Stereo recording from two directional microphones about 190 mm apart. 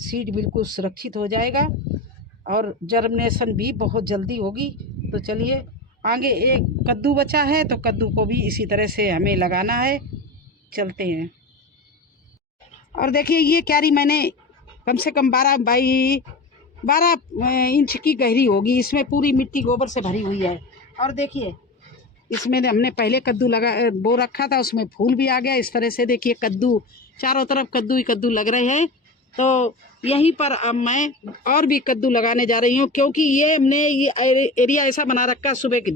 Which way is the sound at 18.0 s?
55° left (ahead or behind).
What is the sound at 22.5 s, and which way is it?
Speech, 55° left (ahead or behind).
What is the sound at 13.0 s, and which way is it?
A woman's voice, 50° left (ahead or behind).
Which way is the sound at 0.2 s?
55° right (ahead or behind).